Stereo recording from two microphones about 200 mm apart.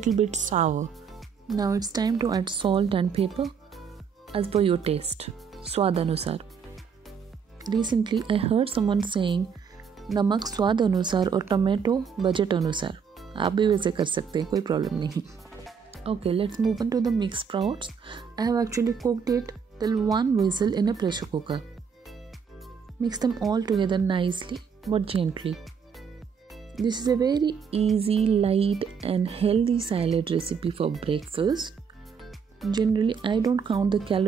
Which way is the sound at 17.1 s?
25° right (ahead or behind).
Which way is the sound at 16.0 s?
30° right (ahead or behind).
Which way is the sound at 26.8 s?
20° right (ahead or behind).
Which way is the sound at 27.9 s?
30° right (ahead or behind).